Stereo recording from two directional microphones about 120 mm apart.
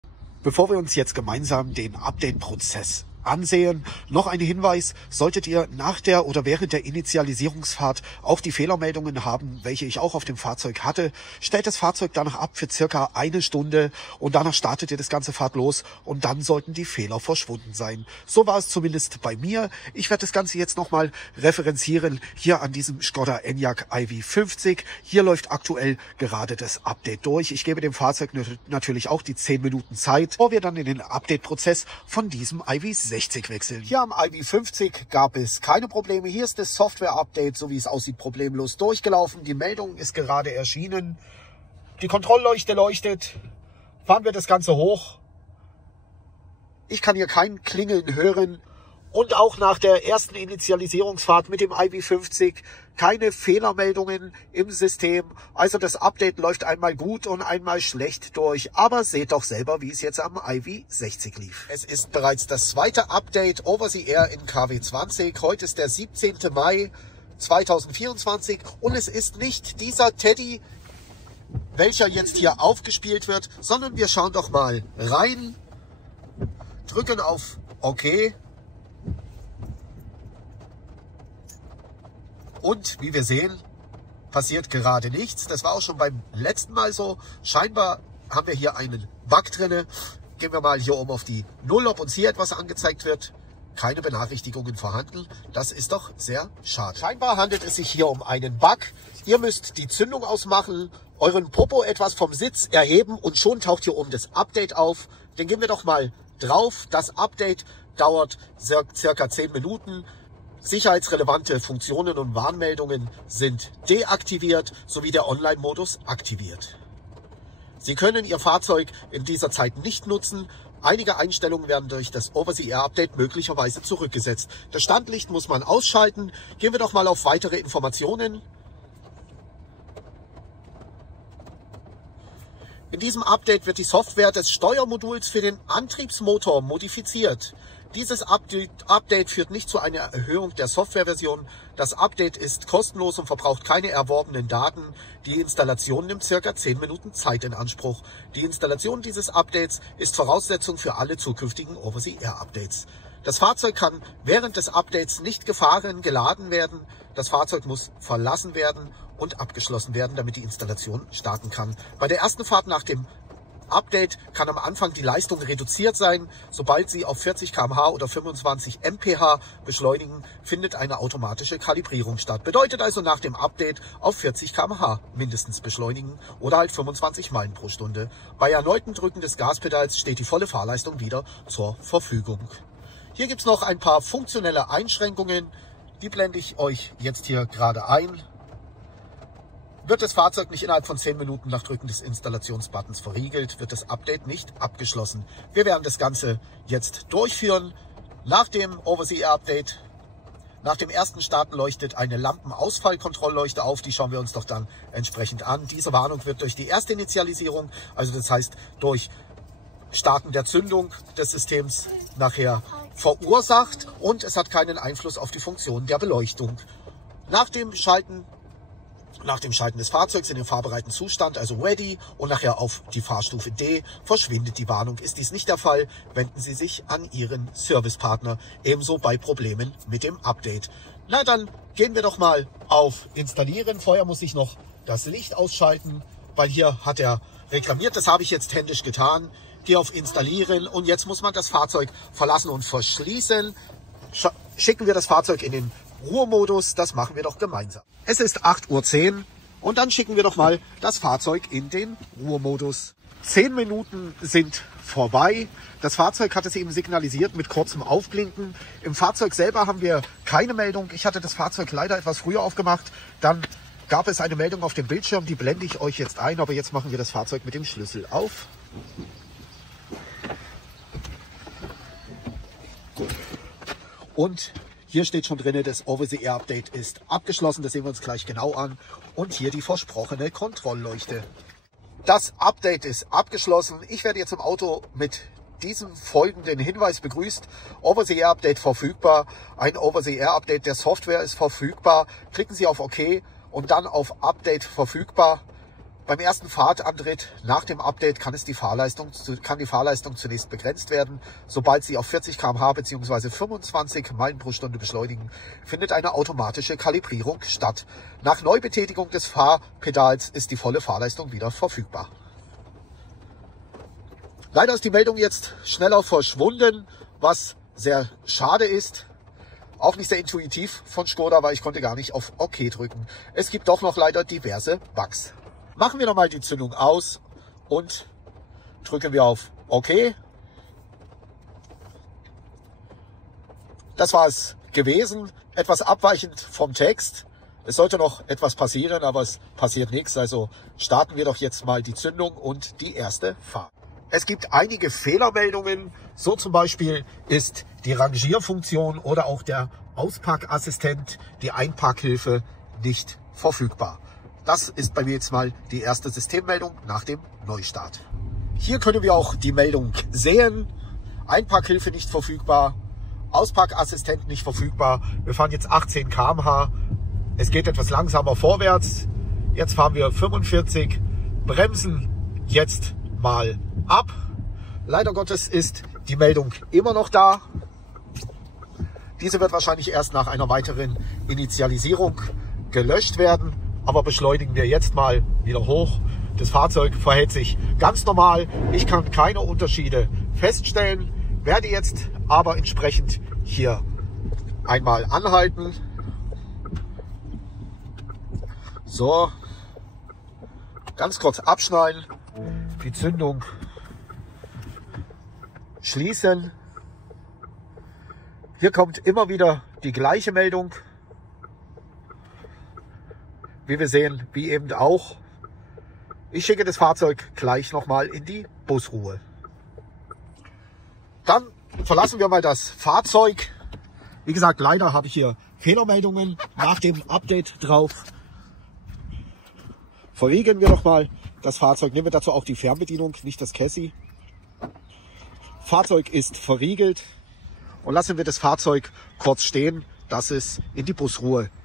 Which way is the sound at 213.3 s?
45° left (ahead or behind).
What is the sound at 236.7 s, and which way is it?
A man's voice, 65° left (ahead or behind).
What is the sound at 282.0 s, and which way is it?
Speech, 35° left (ahead or behind).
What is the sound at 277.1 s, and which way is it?
Speech, 60° left (ahead or behind).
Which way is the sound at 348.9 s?
Centre (ahead or behind).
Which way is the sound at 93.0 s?
35° left (ahead or behind).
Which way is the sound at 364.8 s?
20° left (ahead or behind).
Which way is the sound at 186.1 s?
45° left (ahead or behind).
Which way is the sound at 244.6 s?
25° left (ahead or behind).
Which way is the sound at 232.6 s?
65° left (ahead or behind).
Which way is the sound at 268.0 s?
20° left (ahead or behind).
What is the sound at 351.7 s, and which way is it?
Speech, 25° left (ahead or behind).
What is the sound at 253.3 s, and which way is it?
Speech, 5° left (ahead or behind).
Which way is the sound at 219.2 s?
55° left (ahead or behind).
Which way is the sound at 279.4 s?
45° left (ahead or behind).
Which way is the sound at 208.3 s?
40° left (ahead or behind).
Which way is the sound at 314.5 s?
50° left (ahead or behind).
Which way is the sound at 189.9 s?
45° left (ahead or behind).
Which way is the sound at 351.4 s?
15° left (ahead or behind).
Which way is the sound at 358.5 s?
40° left (ahead or behind).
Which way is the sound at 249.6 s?
55° left (ahead or behind).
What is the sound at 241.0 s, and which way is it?
Speech, 55° left (ahead or behind).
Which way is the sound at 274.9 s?
40° left (ahead or behind).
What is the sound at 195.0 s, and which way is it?
A man's voice, 55° left (ahead or behind).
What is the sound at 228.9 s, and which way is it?
Speech, 65° left (ahead or behind).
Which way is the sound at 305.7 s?
40° left (ahead or behind).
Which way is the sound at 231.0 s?
60° left (ahead or behind).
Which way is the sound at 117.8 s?
55° left (ahead or behind).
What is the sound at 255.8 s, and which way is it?
Speech, 10° left (ahead or behind).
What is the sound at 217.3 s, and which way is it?
Speech, 55° left (ahead or behind).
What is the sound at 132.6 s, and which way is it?
Speech, 55° left (ahead or behind).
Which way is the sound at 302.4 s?
40° left (ahead or behind).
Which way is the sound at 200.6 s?
55° left (ahead or behind).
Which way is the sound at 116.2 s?
55° left (ahead or behind).